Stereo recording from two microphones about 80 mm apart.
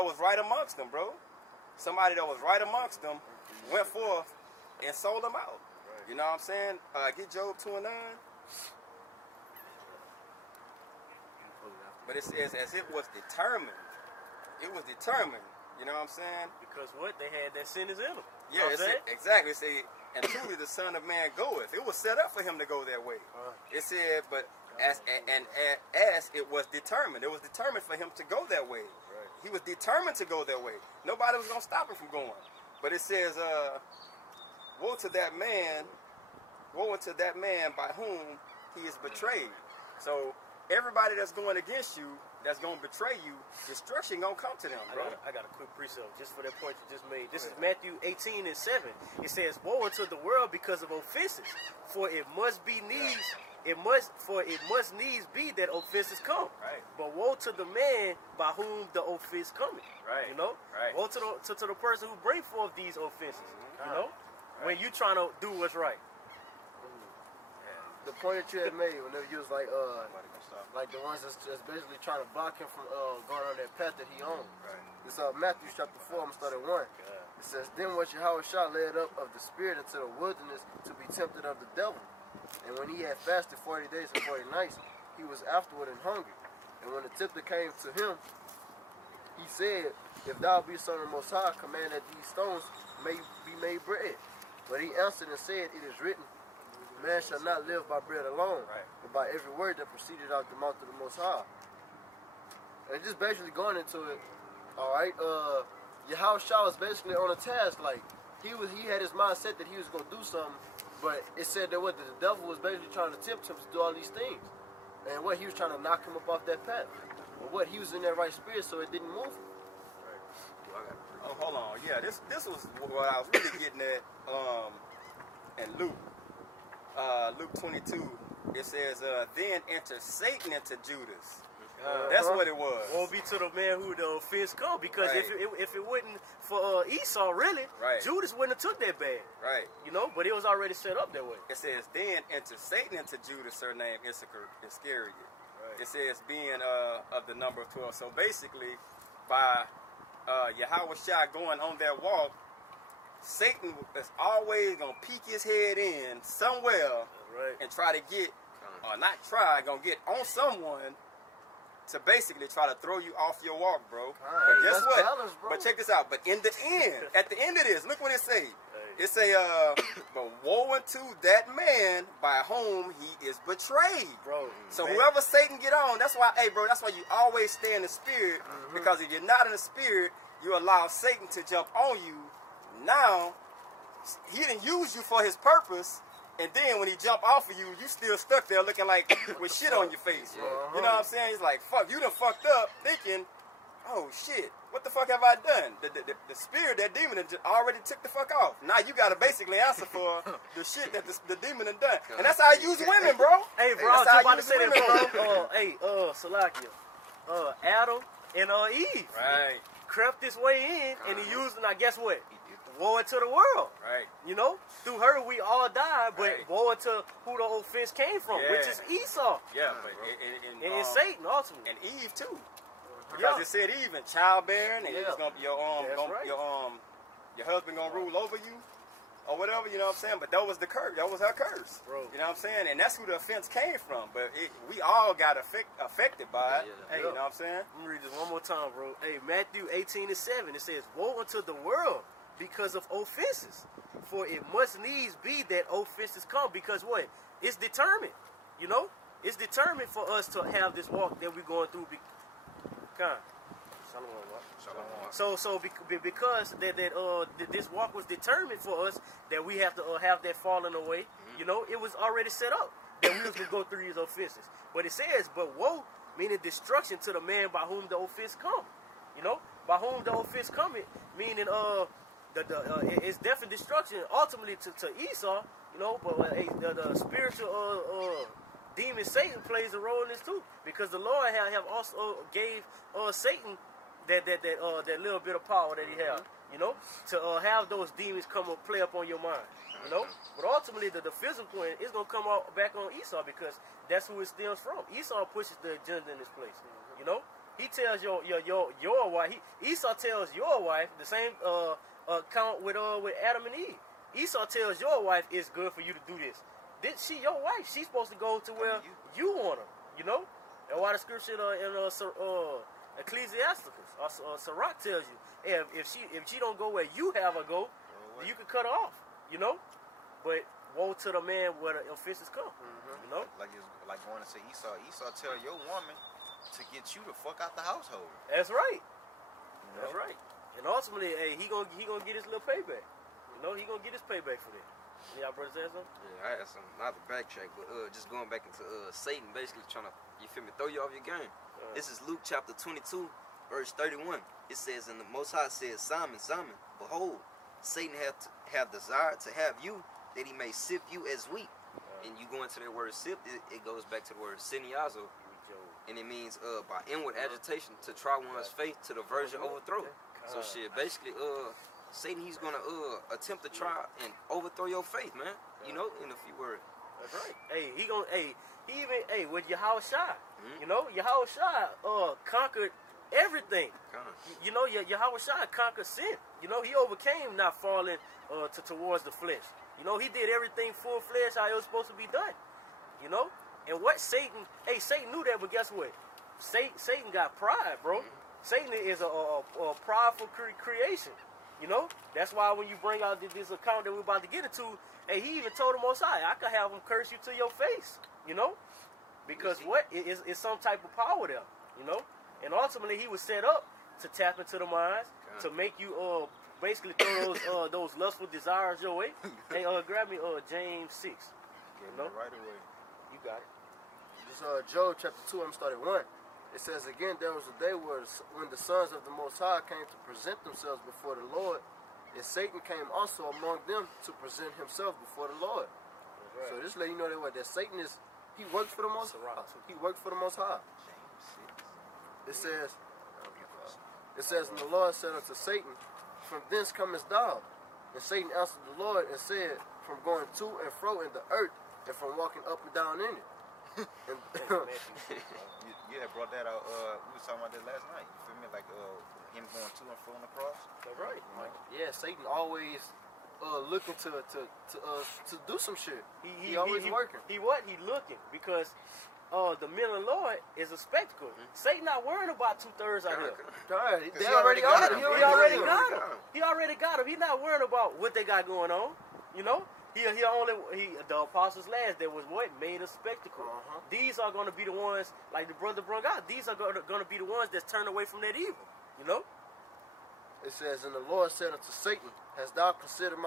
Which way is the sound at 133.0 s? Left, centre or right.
Right.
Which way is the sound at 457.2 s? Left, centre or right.
Right.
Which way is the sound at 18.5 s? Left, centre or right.
Left.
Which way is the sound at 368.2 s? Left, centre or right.
Right.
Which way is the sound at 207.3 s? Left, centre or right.
Right.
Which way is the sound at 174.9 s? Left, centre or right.
Left.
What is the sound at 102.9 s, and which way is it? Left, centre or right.
Speech, right.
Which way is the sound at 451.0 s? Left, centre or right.
Right.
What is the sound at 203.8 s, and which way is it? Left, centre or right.
Speech, right.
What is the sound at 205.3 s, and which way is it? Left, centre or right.
Speech, right.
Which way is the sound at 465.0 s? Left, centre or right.
Right.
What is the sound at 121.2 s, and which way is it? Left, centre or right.
Speech, left.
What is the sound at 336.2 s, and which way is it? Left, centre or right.
Speech, centre.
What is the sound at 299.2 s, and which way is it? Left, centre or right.
Speech, right.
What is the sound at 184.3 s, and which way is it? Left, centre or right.
Speech, left.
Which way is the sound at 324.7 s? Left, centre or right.
Centre.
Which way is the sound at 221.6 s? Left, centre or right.
Left.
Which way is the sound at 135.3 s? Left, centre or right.
Right.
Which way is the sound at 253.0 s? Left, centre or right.
Right.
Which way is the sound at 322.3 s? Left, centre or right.
Right.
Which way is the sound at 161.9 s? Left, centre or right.
Left.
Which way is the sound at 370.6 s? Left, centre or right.
Right.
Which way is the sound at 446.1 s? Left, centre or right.
Centre.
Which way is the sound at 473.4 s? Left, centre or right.
Right.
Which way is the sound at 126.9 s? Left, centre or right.
Left.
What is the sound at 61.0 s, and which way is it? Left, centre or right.
Speech, right.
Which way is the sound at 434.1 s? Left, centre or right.
Right.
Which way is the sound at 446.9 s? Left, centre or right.
Centre.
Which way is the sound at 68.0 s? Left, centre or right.
Right.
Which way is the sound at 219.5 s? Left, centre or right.
Left.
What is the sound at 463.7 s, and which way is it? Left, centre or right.
Speech, right.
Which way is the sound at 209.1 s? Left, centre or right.
Left.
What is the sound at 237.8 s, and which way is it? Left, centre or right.
Speech, right.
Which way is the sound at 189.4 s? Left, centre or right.
Left.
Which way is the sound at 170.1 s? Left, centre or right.
Left.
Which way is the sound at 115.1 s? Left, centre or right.
Right.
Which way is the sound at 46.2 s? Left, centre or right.
Right.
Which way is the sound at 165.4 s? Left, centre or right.
Left.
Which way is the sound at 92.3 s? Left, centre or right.
Right.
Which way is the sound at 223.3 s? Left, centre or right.
Left.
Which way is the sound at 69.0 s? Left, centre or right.
Right.